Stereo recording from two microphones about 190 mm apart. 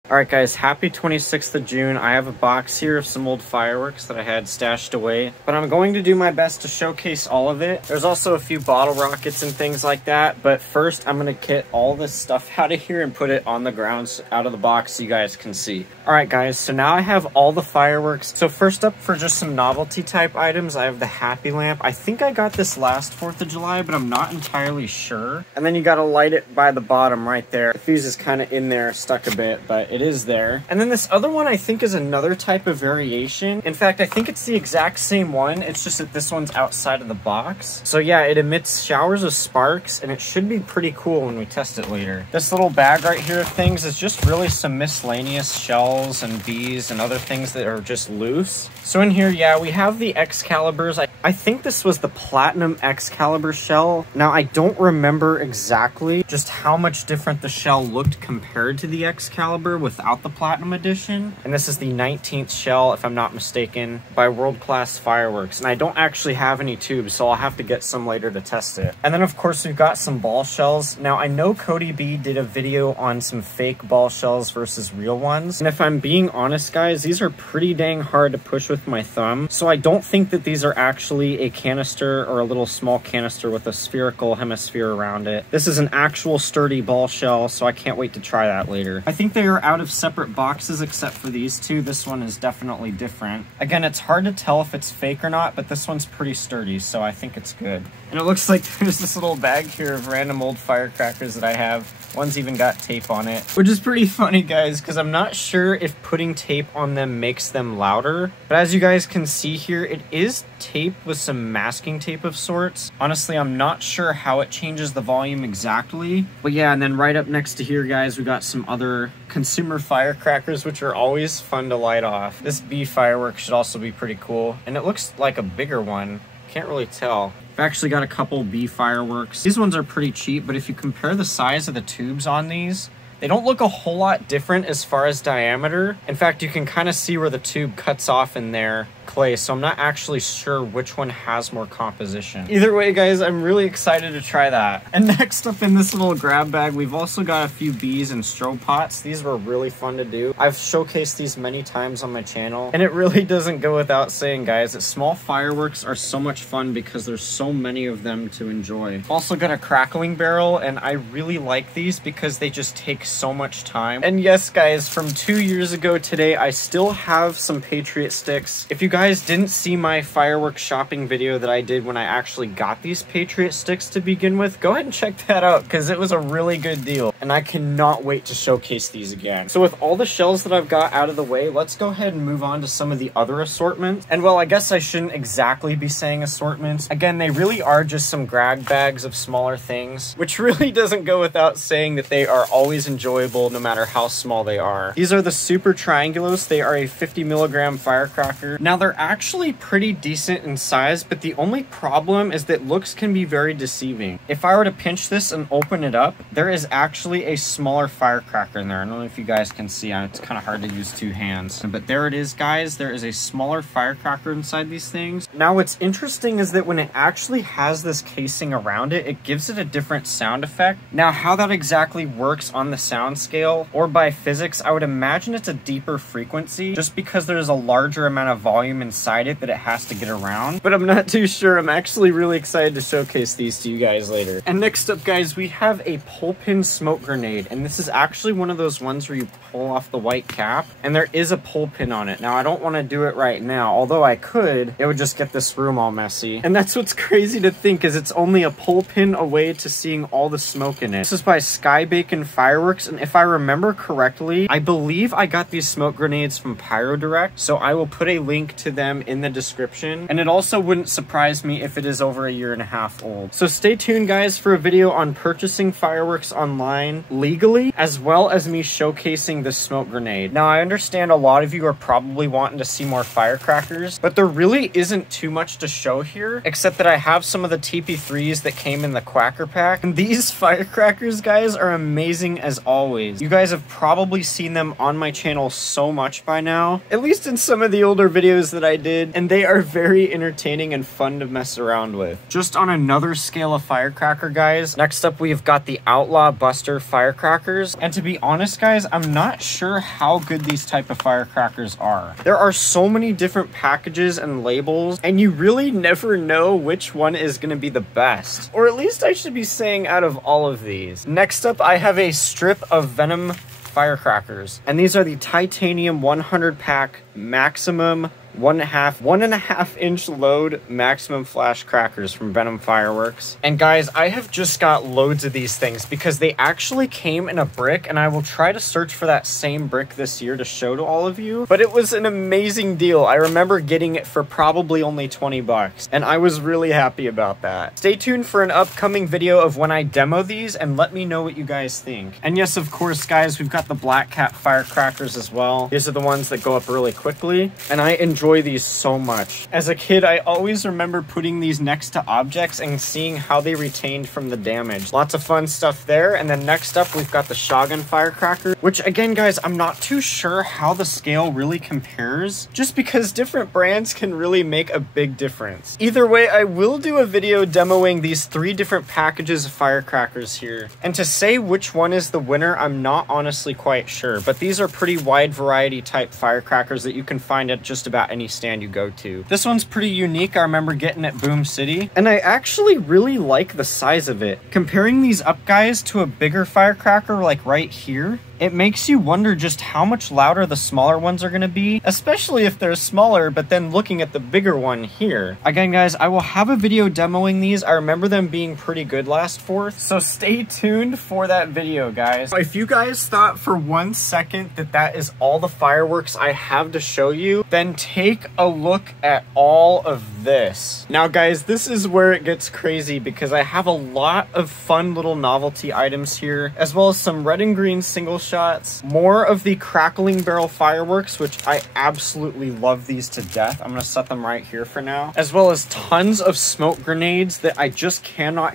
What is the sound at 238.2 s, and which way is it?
Speech, 10° right (ahead or behind).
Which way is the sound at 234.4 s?
10° right (ahead or behind).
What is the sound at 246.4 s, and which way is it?
Speech, 10° right (ahead or behind).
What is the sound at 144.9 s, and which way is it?
Speech, 15° right (ahead or behind).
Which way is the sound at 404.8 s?
10° right (ahead or behind).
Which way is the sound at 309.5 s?
10° right (ahead or behind).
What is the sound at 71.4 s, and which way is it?
Speech, 10° right (ahead or behind).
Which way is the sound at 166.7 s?
10° right (ahead or behind).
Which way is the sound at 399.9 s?
10° right (ahead or behind).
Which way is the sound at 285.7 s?
Centre (ahead or behind).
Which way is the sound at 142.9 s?
Centre (ahead or behind).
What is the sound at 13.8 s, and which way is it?
Speech, 20° right (ahead or behind).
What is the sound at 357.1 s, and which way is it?
Speech, 5° left (ahead or behind).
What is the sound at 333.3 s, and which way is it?
Speech, centre (ahead or behind).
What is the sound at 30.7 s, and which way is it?
Speech, 10° right (ahead or behind).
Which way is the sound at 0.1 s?
10° right (ahead or behind).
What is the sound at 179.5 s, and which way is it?
Speech, 10° right (ahead or behind).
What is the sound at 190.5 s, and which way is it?
Speech, 5° right (ahead or behind).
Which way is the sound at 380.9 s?
Centre (ahead or behind).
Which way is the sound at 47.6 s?
5° left (ahead or behind).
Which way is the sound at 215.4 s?
15° right (ahead or behind).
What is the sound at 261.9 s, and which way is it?
Speech, 15° right (ahead or behind).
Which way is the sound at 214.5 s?
5° right (ahead or behind).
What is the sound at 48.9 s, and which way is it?
Speech, 5° right (ahead or behind).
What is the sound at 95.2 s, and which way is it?
Speech, 10° right (ahead or behind).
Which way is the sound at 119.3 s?
Centre (ahead or behind).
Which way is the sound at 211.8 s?
Centre (ahead or behind).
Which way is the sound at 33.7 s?
10° right (ahead or behind).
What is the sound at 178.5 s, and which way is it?
Speech, 25° right (ahead or behind).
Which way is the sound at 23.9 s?
10° right (ahead or behind).